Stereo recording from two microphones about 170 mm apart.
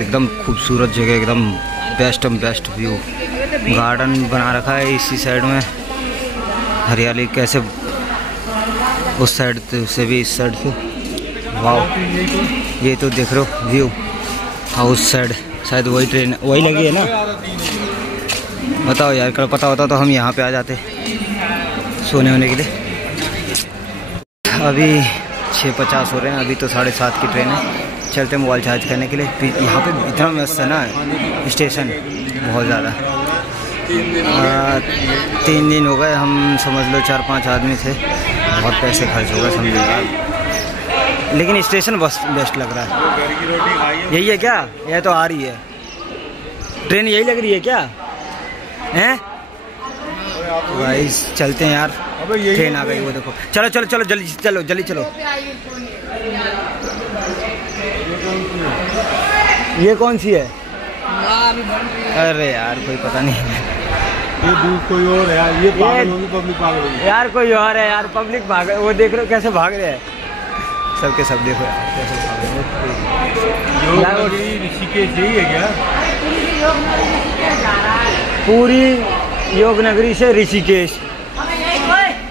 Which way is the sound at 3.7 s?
10° left (ahead or behind).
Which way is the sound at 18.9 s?
30° left (ahead or behind).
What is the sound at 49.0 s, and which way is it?
Speech, 25° left (ahead or behind).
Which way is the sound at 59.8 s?
15° right (ahead or behind).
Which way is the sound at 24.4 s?
5° left (ahead or behind).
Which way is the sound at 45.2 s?
5° left (ahead or behind).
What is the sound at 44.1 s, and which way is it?
Speech, 10° left (ahead or behind).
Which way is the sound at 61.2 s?
80° left.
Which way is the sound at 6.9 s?
15° left (ahead or behind).